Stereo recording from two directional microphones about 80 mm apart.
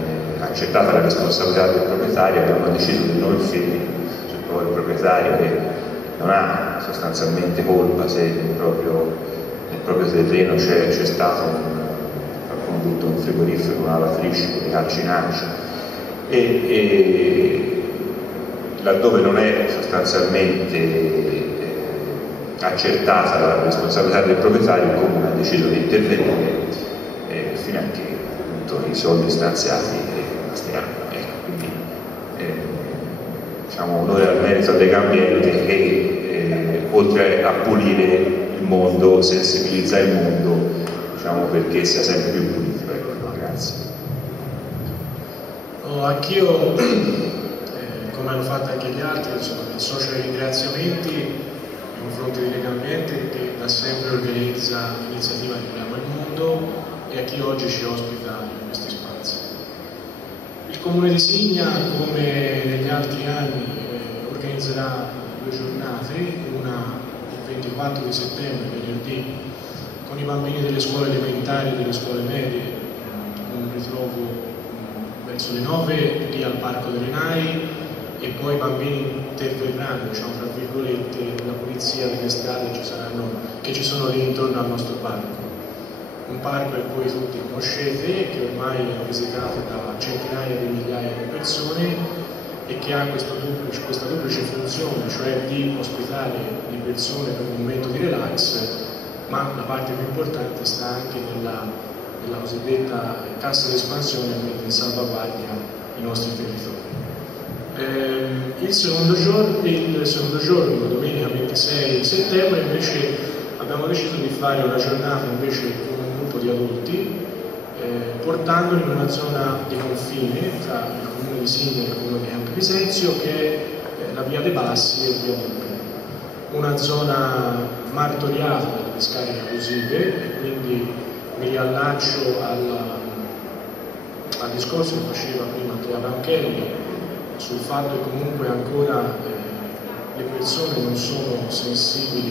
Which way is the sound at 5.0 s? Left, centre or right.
Centre.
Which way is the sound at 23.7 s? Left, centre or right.
Centre.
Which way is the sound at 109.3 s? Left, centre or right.
Centre.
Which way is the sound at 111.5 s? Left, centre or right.
Right.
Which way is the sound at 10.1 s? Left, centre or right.
Centre.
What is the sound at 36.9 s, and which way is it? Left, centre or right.
A man's voice, centre.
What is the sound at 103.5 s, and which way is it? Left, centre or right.
A man's voice, right.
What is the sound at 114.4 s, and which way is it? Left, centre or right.
A man's voice, left.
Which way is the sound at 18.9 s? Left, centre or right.
Centre.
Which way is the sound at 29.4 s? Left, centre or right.
Centre.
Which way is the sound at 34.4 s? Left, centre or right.
Centre.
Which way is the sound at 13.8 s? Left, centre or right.
Centre.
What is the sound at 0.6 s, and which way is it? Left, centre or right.
A man's voice, centre.